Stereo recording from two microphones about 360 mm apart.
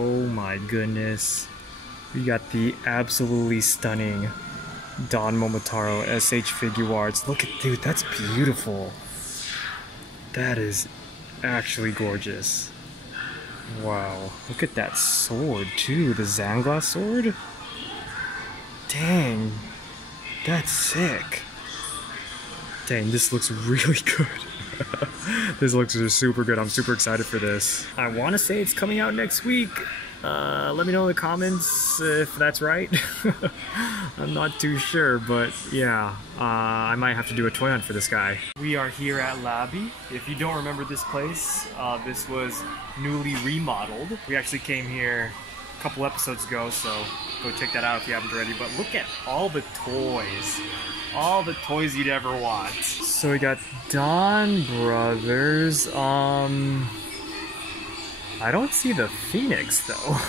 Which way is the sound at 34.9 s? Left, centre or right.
Left.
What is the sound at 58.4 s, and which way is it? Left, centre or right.
Speech, centre.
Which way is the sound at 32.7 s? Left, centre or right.
Centre.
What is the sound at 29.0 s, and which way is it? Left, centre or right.
Speech, left.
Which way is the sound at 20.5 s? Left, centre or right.
Centre.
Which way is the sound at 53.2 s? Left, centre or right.
Centre.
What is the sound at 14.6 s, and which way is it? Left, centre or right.
Speech, centre.